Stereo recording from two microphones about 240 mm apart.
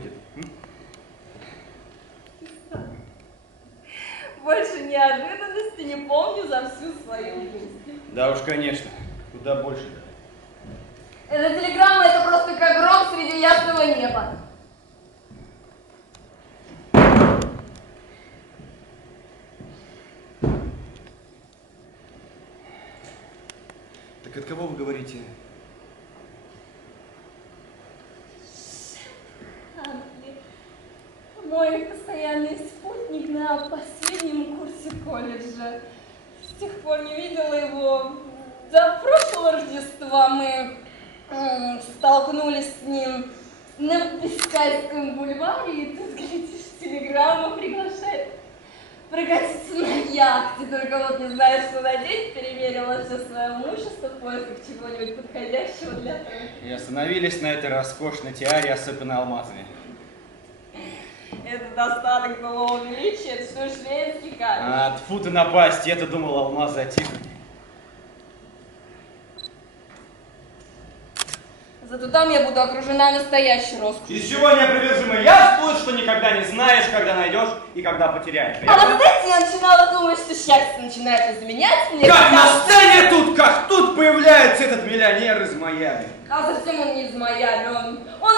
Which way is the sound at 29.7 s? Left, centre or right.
Centre.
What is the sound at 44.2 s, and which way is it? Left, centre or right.
A woman's voice, centre.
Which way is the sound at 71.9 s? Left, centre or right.
Centre.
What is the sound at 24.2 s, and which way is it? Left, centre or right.
A woman's voice, centre.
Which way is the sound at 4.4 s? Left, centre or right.
Centre.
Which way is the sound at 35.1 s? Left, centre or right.
Centre.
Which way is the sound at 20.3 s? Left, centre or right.
Centre.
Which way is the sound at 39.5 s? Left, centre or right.
Centre.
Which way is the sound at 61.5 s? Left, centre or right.
Centre.